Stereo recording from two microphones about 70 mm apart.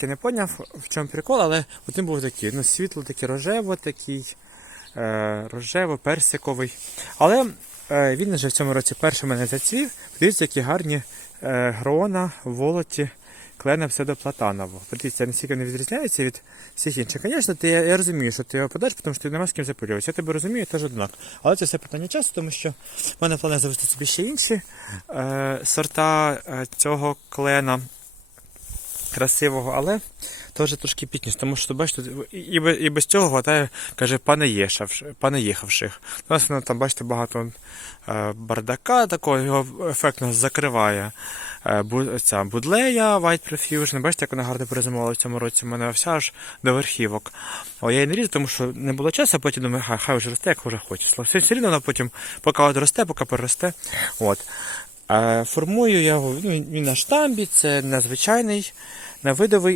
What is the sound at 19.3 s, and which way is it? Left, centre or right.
Speech, right.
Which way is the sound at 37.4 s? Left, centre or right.
Centre.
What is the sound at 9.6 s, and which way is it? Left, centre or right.
Speech, right.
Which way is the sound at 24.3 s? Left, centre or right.
Right.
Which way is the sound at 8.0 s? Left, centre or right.
Right.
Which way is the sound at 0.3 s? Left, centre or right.
Right.